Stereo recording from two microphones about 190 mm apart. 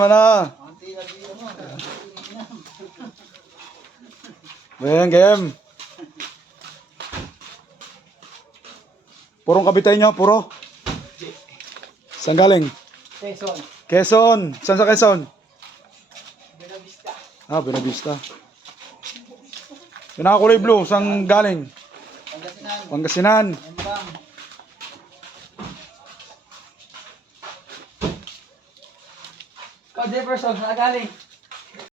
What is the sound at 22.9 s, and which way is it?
A man's voice, 15° left (ahead or behind).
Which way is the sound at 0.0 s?
5° left (ahead or behind).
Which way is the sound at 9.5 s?
20° left (ahead or behind).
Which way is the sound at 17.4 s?
20° left (ahead or behind).